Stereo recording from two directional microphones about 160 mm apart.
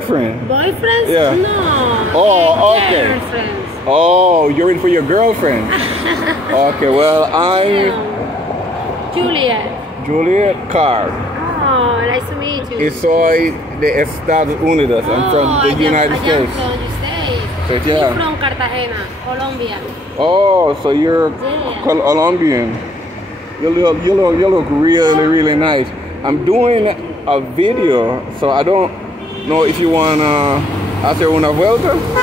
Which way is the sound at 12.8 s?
55° right (ahead or behind).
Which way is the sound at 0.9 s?
35° right (ahead or behind).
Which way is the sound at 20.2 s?
30° right (ahead or behind).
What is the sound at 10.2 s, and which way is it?
Speech, 50° right (ahead or behind).